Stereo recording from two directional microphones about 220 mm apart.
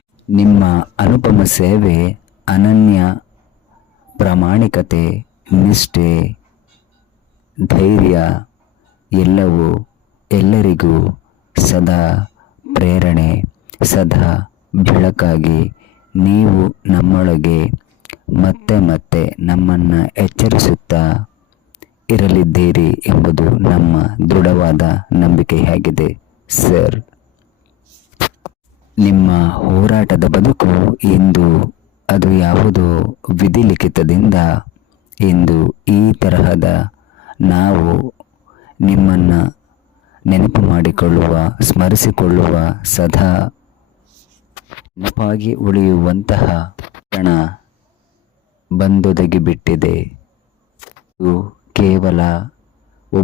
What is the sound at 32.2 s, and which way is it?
Speech, 50° left (ahead or behind).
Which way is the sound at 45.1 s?
45° left (ahead or behind).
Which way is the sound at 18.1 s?
50° left (ahead or behind).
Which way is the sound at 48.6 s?
40° left (ahead or behind).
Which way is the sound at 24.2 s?
50° left (ahead or behind).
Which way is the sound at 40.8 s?
50° left (ahead or behind).